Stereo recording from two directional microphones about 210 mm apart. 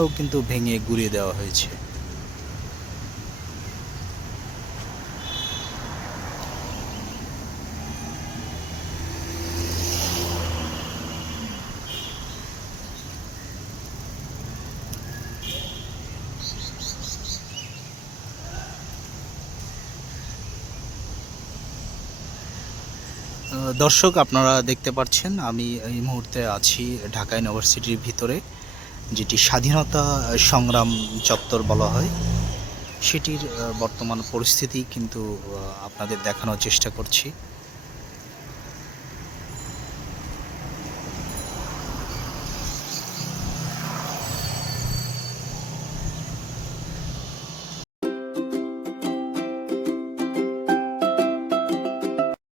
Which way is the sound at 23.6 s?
Centre (ahead or behind).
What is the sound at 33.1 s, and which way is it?
Speech, 5° left (ahead or behind).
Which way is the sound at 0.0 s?
5° left (ahead or behind).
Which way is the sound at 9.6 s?
45° left (ahead or behind).